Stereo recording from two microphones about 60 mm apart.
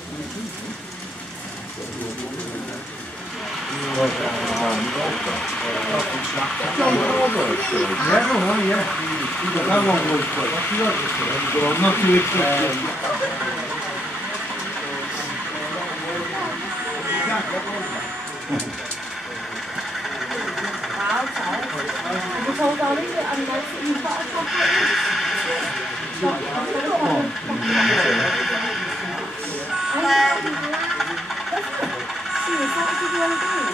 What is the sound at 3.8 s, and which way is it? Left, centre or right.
Speech, centre.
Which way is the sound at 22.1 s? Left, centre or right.
Centre.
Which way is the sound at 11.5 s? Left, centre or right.
Left.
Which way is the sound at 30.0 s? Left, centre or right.
Centre.